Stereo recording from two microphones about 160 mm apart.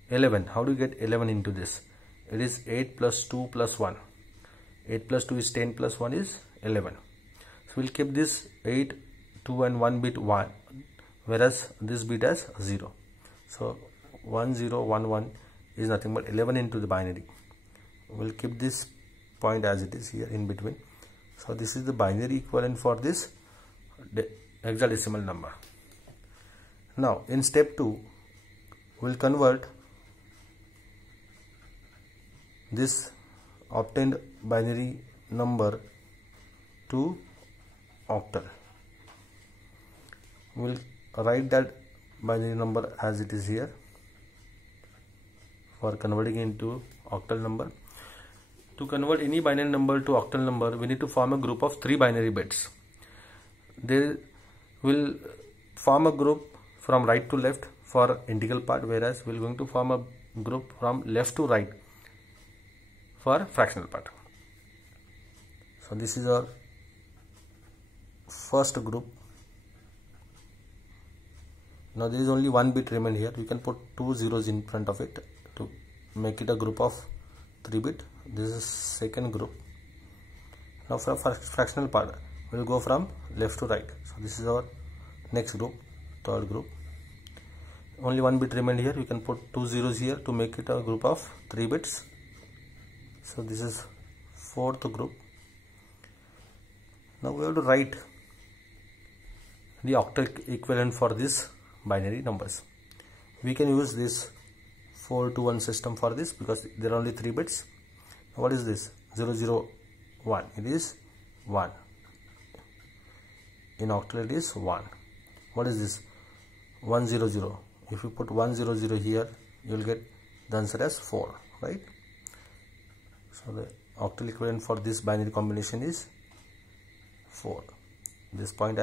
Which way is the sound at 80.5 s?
20° left (ahead or behind).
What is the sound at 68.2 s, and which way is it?
Speech, 20° left (ahead or behind).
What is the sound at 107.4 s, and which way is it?
A man's voice, 20° left (ahead or behind).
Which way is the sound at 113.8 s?
20° left (ahead or behind).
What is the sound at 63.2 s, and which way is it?
Speech, 10° left (ahead or behind).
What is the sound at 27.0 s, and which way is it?
Speech, 20° left (ahead or behind).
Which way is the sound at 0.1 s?
10° left (ahead or behind).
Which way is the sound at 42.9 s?
20° left (ahead or behind).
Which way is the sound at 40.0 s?
20° left (ahead or behind).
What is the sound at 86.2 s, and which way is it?
Speech, 20° left (ahead or behind).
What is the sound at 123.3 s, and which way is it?
A man's voice, 20° left (ahead or behind).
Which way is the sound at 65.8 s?
15° left (ahead or behind).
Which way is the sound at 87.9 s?
15° left (ahead or behind).